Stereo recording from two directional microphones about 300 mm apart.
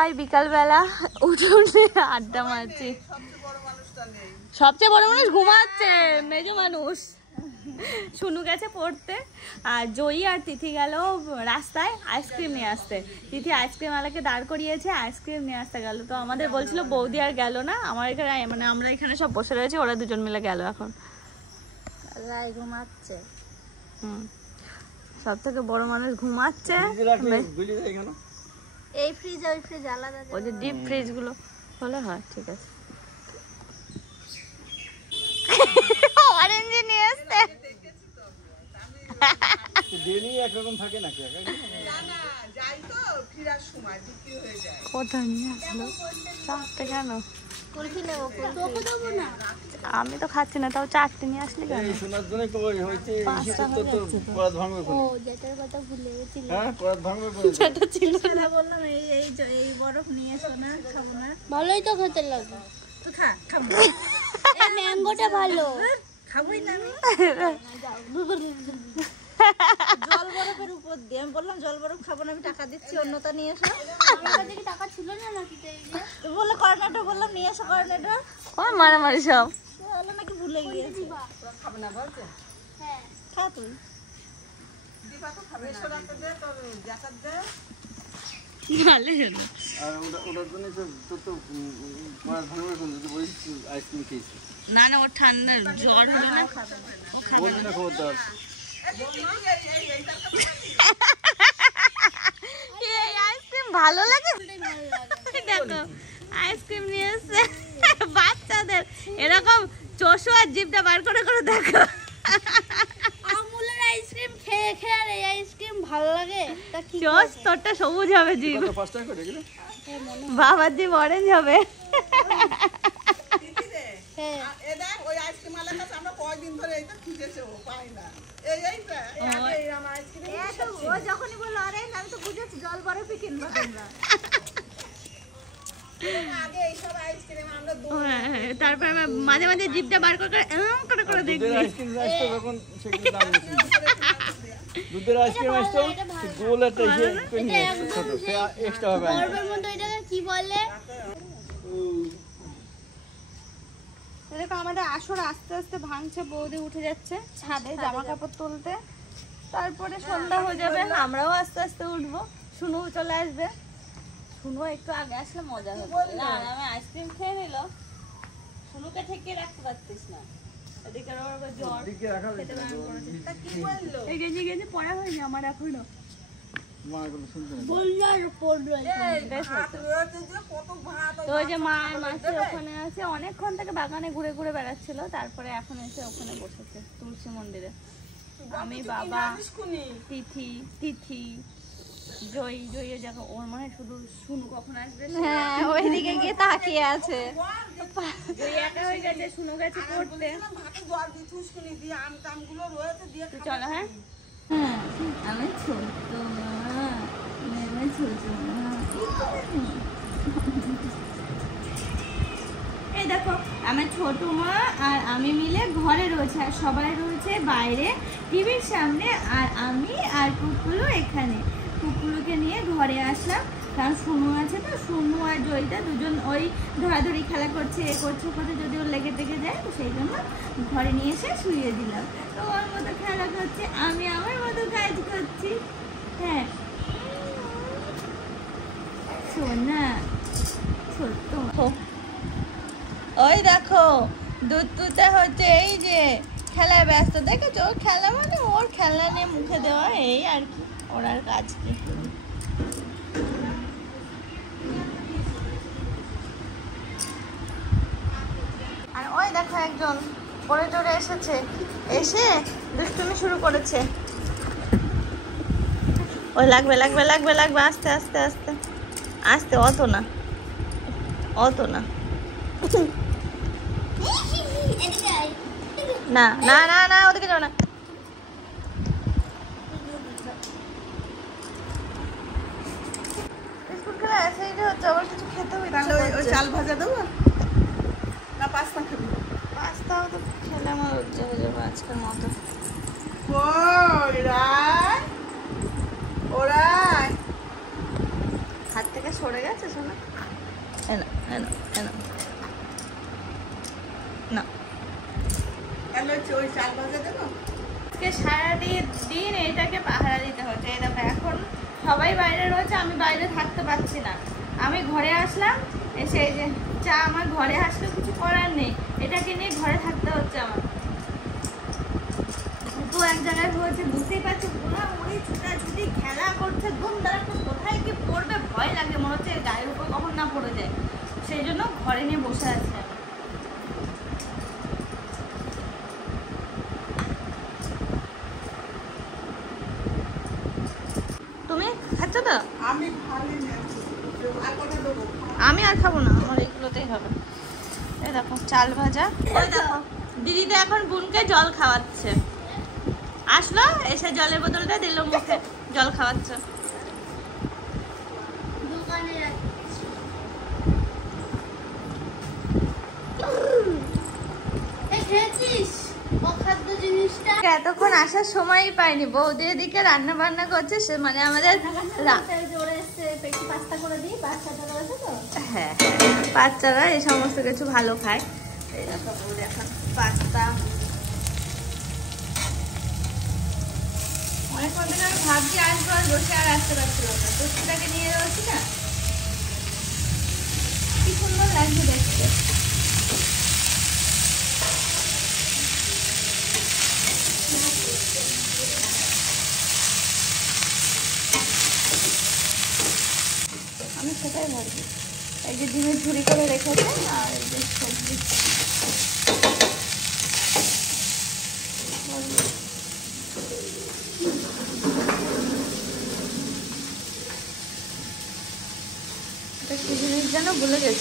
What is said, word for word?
বিকালবেলা উঠে উঠে আড্ডা মারছি। সবচেয়ে বড় মানুষ ঘুমাচ্ছে, মেজো মানুষ শুনু গেছে পড়তে, আর জয়ী আর তিথি গেল রাস্তায় আইসক্রিম নিয়ে আসতে। তিথি আইসক্রিম ওয়ালাকে দাঁড় করিয়েছে, আইসক্রিম নিয়ে আসতে গেল। তো আমাদের বলছিল বৌদি আর গেল না, আমার এখানে মানে আমরা এখানে সব বসে রয়েছি, ওরা দুজন মিলে গেল এখন। ঘুমাচ্ছে, হুম সব থেকে বড় মানুষ ঘুমাচ্ছে। এই ফ্রিজ ওই ফ্রিজ আলাদা, ওই যে ডিপ ফ্রিজ গুলো হলে হয়। ঠিক আছে, অরেঞ্জ নিয়ে আসছে। ডেলি এক রকম থাকে না কি? না না, যাই তো ফিরার সময় বিক্রি হয়ে যায়। কত নিয়ে আসলো? চারটে কেন? কুলফি নেব, তোকে দেব না। আমি তো খাচ্ছি না, তাও চারটে নিয়ে আসলি কেন? এই শোনার জন্য কই হইছে, এই তো তো পরাত ভাঙবে কোন? ও যেটার কথা ভুলে গেছিলাম। হ্যাঁ পরাত ভাঙবে কোন? সেটা ছিল না, বললাম এই এই এই বরফ নিয়ে এসো না, খাবো না। ভালোই তো খেতে লাগে, তো খা, খাবো। এই ম্যাঙ্গোটা ভালো, খাবোই না আমি। জল বরফের উপর দিয়ে আমি বললাম জল বরফ খাবো না, আমি টাকা দিচ্ছি, অন্যটা নিয়ে এসো। আমার কাছে টাকা ছিল না নাকি? তো বলে কর্নারটা বললাম নিয়ে এসো, কর্নারটা ও মারামারি সব বলে নাকি ভুলে গিয়েছি। খাবে না বলছে? হ্যাঁ খা তুই। দীপা তো খাবে না, সোনাতে দে, তোর জাসাদ দে। ভালো হলো। আর ওটা ওটার জন্য তো তো পড়া ভাঙবে কোন? যদি বলিস আইসক্রিম খেয়েছি। না না, ওর ঠান্ডা জ্বর হলো না, ও খাবে বলবি না খবরদার। এই আইসক্রিম ভালো লাগে? দেখো আইসক্রিম নিয়ে এসছে বাচ্চাদের, এরকম চোষো আর জিভটা বার করে করে দেখো। আমুলের আইসক্রিম খেয়ে খেয়ে আর এই আইসক্রিম ভালো লাগে? তা কি চোষ তোরটা সবুজ হবে জিভ, কত পাঁচ টাকা করে গেল, বাবার জিভ অরেঞ্জ হবে। হ্যাঁ এ দেখ ওই আইসক্রিম আলার কাছে আমরা কয়দিন ধরে এইটা খুঁজেছে, ও পাই না। এই এইটা এই আমার আইসক্রিম এটা ও যখনই বলল অরেঞ্জ, আমি তো বুঝেছি জল বরফই কিনবা তোমরা। আগে এই সব আইসক্রিম আমরা দুধ, তারপর আমরা মাঝে মাঝে জিভটা বার করে করে করে দেখি। দুধের আইসক্রিম আসতো তখন সেগুলো দাম বেশি। দুধের আইসক্রিম আসতো গোল একটা যে ছোট, সে এক্সট্রা হবে। বরফের মধ্যে এটাকে কি বলে? দেখো আমাদের আসর আস্তে আস্তে ভাঙছে, বৌদি উঠে যাচ্ছে ছাদে জামা কাপড় তুলতে, তারপরে সন্ধ্যা হয়ে যাবে, আমরাও আস্তে আস্তে উঠবো, শুনু চলে আসবে। শুনু একটু আগে আসলে মজা হবে না, আমি আইসক্রিম খেয়ে নিল, শুনুকে ঠেকিয়ে রাখতে পারতিস না, এদিকে ওর জ্বর খেতে বারণ করেছে। তা কি বললো? এই গেজে গেজে পড়া হয়নি আমার এখনো, তো ওই যে মা মাসি ওখানে আছে, অনেকক্ষণ থেকে বাগানে ঘুরে ঘুরে বেড়াচ্ছিল, তারপরে এখন এসে ওখানে বসেছে তুলসী মন্দিরে। আমি বাবা তিথি তিথি জয়ী জয়ী দেখো, ওর মানে শুধু শুনু কখন আসবে, হ্যাঁ ওইদিকে গিয়ে তাকিয়ে আছে। জয়ী একা হয়ে গেছে, শুনু গেছে পড়তে। চলো হ্যাঁ, আমি ছোট এই দেখো আমার ছোট মা আর আমি মিলে ঘরে রয়েছে, আর সবাই রয়েছে বাইরে টিভির সামনে, আর আমি আর কুকুলু এখানে। কুকুলুকে নিয়ে ঘরে আসলাম, কারণ শুনু আছে তো, শুনু আর জয়টা দুজন ওই ধরাধরি খেলা করছে, এ করছে করতে যদি ওর লেগে টেগে যায়, তো সেই জন্য ঘরে নিয়ে এসে শুইয়ে দিলাম। তো ওর মতো খেলা করছে, আমি আমার মতো কাজ করছি। হ্যাঁ সোনা ছোট্ট। ওই দেখো দুধ হচ্ছে এই যে খেলায় ব্যস্ত, দেখেছো? খেলা মানে ওর খেলনা নিয়ে মুখে দেওয়া, এই আর কি, ওর আর কাজ কি। আর ওই দেখো একজন পরে জোরে এসেছে, এসে দুষ্টুমি শুরু করেছে। ওই লাগবে লাগবে লাগবে লাগবে আস্তে আস্তে আস্তে আস্তে, অত না অত না না না না না ওদিকে যাও না। বিস্কুট খেলা সেইটা হচ্ছে, আবার কিছু খেতে হবে। তাহলে ওই চাল ভাজা দেবো না পাস্তা খাবি? পাস্তাও তো খেলে আমার লজ্জা হয়ে যাবে আজকের মতো। ওরাই হাত থেকে সরে গেছে শোনা। এনো এনো এনো না ওই চাল ভাজা দেবো। আজকে সারাদিন এটাকে পাহারা দিতে হচ্ছে। এই দেখো এখন সবাই বাইরে রয়েছে, আমি বাইরে থাকতে পারছি না। আমি ঘরে আসলাম, এসে এই যে চা, আমার ঘরে আসলেও কিছু করার নেই, এটাকে নিয়ে ঘরে থাকতে হচ্ছে আমার। তো এক জায়গায় হয়েছে বুঝতেই পারছি, ওরা ওই ছুটাছুটি খেলা করছে, ধুম দ্বারা কোথায় কি পড়বে ভয় লাগে, মনে হচ্ছে গায়ের উপর কখন না পড়ে যায়। সেই জন্য ঘরে নিয়ে বসে আছি আমি। তুমি খাচ্ছ তো? আমি আমি আর খাবো না, আমার এগুলোতেই হবে। এই দেখো চাল ভাজা। ওই দেখো দিদিতে এখন বোনকে জল খাওয়াচ্ছে, আসলো এসে জলের বোতলটা দিল মুখে, জল খাওয়াচ্ছে। এতক্ষণ আসার সময়ই পাইনি, বৌদি এদিকে রান্না বান্না করছে, সে মানে আমাদের হ্যাঁ বাচ্চারা এই সমস্ত কিছু ভালো খায়। এই দেখো বৌদি এখন পাস্তা, অনেক মধ্যে আমি ভাবছি আসবো আর বসে আর আসতে পারছিল না, দুধটাকে নিয়ে যাচ্ছি না, কি সুন্দর লাগছে দেখতে। আমি সেটাই ভাবছি, এই যে ডিমের ঝুড়ি করে রেখেছে, আর এই যে সবজি কি জিনিস যেন ভুলে গেছি।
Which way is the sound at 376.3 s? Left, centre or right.
Centre.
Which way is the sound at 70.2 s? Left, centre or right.
Centre.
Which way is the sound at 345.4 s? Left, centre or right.
Centre.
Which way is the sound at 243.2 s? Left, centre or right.
Centre.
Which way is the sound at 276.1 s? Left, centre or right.
Centre.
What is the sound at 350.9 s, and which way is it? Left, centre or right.
A woman's voice, centre.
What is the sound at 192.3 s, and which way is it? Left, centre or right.
Speech, centre.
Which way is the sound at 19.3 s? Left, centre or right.
Centre.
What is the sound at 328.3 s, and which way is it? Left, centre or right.
A woman's voice, centre.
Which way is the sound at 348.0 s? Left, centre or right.
Centre.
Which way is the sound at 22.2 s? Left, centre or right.
Centre.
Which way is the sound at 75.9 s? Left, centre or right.
Centre.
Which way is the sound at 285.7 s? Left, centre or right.
Centre.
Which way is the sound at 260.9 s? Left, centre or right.
Centre.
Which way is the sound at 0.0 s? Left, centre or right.
Centre.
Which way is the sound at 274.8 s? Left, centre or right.
Centre.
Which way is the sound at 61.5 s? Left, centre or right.
Centre.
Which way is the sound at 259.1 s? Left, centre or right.
Centre.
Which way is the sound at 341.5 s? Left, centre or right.
Centre.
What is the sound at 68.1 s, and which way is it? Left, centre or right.
Speech, left.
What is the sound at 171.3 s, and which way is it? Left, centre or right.
Speech, left.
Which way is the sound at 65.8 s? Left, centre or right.
Right.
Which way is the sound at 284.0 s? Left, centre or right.
Centre.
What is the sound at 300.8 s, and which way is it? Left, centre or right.
Speech, centre.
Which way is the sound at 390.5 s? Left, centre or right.
Centre.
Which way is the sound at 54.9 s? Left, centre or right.
Right.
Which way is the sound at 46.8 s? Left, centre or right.
Centre.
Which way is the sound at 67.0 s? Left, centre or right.
Centre.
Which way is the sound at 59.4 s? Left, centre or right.
Right.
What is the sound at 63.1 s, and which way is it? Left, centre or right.
Speech, right.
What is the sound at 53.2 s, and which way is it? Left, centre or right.
Speech, centre.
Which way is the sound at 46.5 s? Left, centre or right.
Centre.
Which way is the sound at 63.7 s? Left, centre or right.
Centre.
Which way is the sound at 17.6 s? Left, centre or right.
Centre.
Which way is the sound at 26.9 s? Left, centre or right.
Right.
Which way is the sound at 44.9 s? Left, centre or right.
Centre.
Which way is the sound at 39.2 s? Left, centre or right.
Centre.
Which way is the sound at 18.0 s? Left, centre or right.
Centre.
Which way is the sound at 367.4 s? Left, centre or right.
Centre.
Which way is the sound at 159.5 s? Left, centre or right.
Centre.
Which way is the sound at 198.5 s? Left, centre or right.
Left.